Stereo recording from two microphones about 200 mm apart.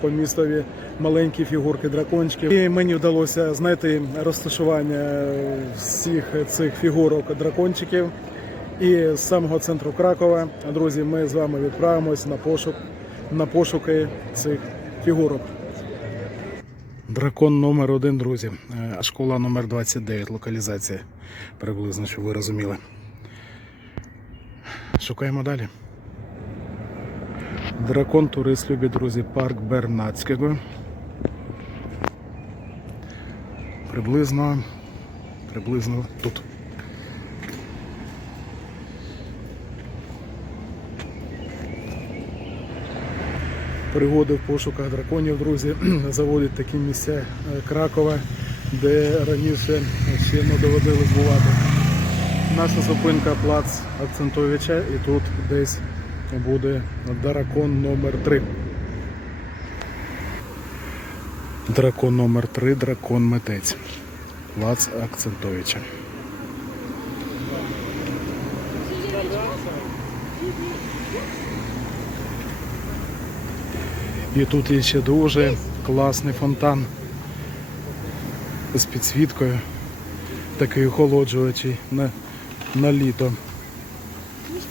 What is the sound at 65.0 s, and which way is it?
Speech, 10° left (ahead or behind).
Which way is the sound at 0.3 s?
10° left (ahead or behind).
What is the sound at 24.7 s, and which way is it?
A man's voice, centre (ahead or behind).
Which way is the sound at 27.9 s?
10° right (ahead or behind).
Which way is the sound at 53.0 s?
10° left (ahead or behind).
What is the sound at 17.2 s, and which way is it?
Speech, 5° left (ahead or behind).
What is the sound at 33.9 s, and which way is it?
Speech, 15° left (ahead or behind).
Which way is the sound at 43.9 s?
10° left (ahead or behind).